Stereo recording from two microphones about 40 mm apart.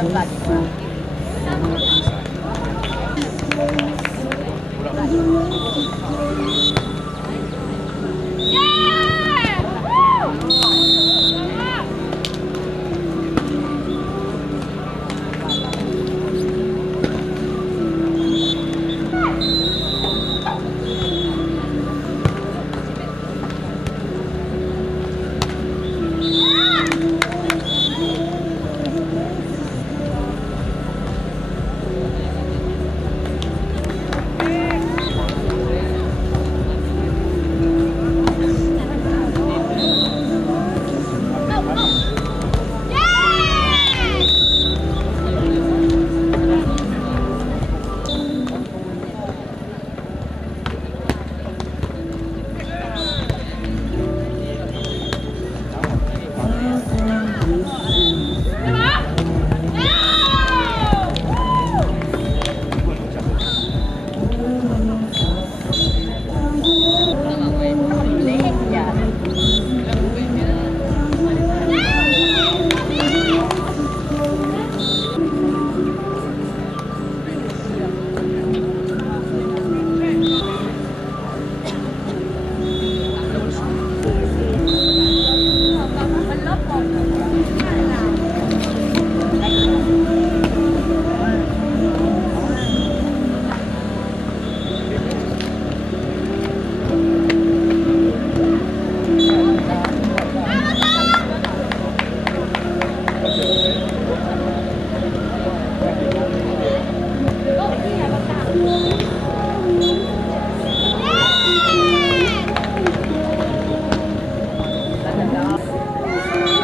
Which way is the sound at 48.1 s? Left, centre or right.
Centre.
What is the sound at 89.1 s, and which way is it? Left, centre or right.
Vehicle, centre.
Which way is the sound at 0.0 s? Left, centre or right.
Centre.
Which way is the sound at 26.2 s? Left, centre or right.
Centre.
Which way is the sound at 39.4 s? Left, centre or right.
Centre.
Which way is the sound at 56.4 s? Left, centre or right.
Centre.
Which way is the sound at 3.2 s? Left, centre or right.
Centre.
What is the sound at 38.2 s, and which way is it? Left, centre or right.
Vehicle, centre.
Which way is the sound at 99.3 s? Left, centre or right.
Centre.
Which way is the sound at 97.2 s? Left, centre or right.
Left.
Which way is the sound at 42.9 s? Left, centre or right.
Centre.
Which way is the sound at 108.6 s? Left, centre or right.
Centre.